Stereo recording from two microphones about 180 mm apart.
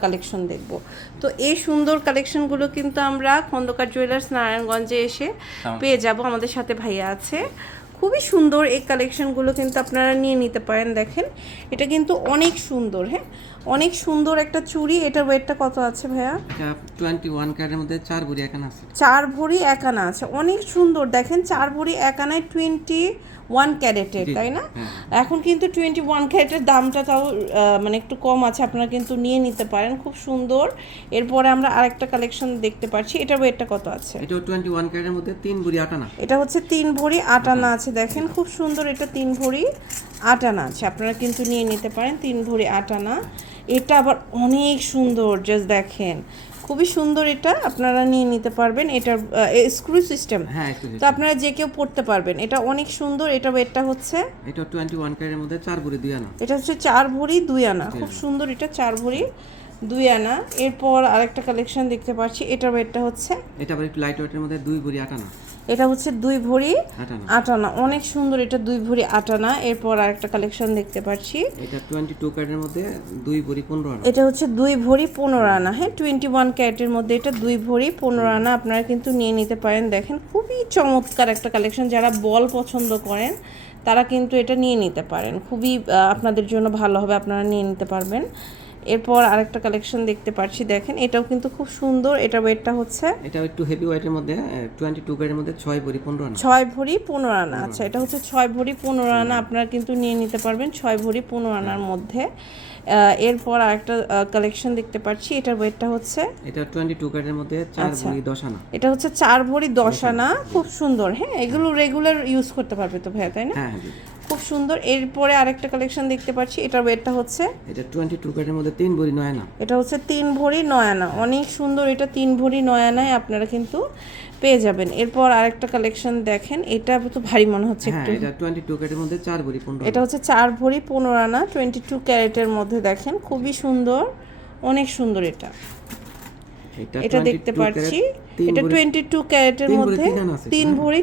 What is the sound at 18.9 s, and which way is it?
A woman's voice, 15° right (ahead or behind).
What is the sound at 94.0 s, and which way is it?
Speech, 40° left (ahead or behind).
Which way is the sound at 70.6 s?
35° right (ahead or behind).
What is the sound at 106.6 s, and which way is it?
Speech, 35° left (ahead or behind).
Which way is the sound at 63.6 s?
40° left (ahead or behind).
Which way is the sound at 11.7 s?
30° right (ahead or behind).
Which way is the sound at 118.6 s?
35° left (ahead or behind).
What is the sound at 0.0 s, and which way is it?
Speech, 35° right (ahead or behind).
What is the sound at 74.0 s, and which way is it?
Speech, 15° right (ahead or behind).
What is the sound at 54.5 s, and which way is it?
Speech, 40° left (ahead or behind).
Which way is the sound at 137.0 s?
35° right (ahead or behind).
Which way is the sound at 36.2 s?
15° right (ahead or behind).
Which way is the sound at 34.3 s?
40° left (ahead or behind).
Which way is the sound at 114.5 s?
25° right (ahead or behind).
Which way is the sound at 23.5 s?
15° right (ahead or behind).